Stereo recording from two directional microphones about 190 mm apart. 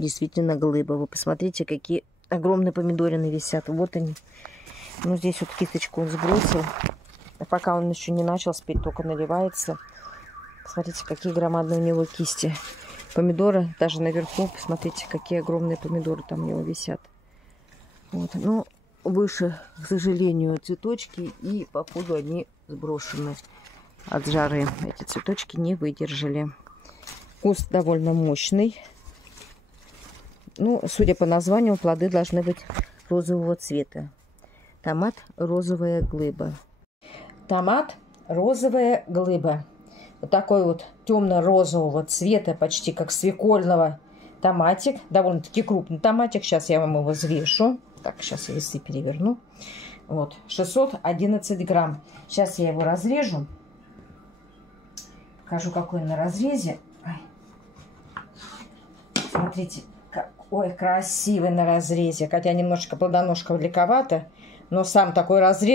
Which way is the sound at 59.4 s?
35° left (ahead or behind).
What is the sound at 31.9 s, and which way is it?
Speech, centre (ahead or behind).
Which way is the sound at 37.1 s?
30° left (ahead or behind).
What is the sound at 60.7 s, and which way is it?
A woman's voice, 35° left (ahead or behind).